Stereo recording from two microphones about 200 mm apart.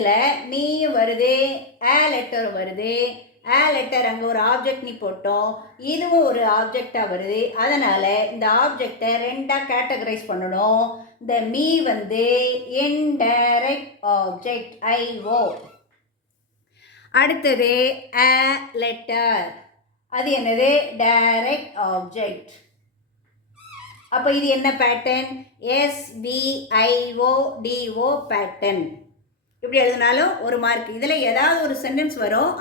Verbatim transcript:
நீ வருது, a letter வருது, a லெட்டர் அங்கே ஒரு ஆப்ஜெக்ட் நீ போட்டோம், இதுவும் ஒரு ஆப்ஜெக்டாக வருது. அதனால் இந்த ஆப்ஜெக்டை ரெண்டாக கேட்டகரைஸ் பண்ணணும். இந்த மீ வந்து இன்டைரக்ட் ஆப்ஜெக்ட் ஐஓ. அடுத்தது a லெட்டர், அது என்னது டைரக்ட் ஆப்ஜெக்ட். அப்போ இது என்ன பேட்டர்ன்? எஸ்பிஐஓடிஓ பேட்டர்ன். இப்படி எழுதினாலும் ஒரு மார்க். இதில் ஏதாவது ஒரு சென்டென்ஸ் வரும்.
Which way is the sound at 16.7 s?
60° left (ahead or behind).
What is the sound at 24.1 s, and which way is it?
A woman's voice, 40° left (ahead or behind).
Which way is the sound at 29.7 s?
55° left (ahead or behind).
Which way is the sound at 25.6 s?
55° left (ahead or behind).